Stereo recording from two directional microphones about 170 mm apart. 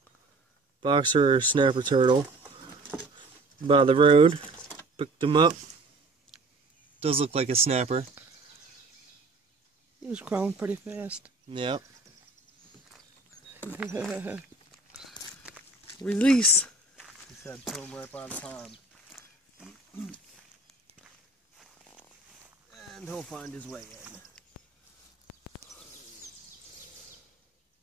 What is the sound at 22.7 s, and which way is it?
Speech, centre (ahead or behind).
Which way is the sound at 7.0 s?
35° right (ahead or behind).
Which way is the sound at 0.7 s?
30° right (ahead or behind).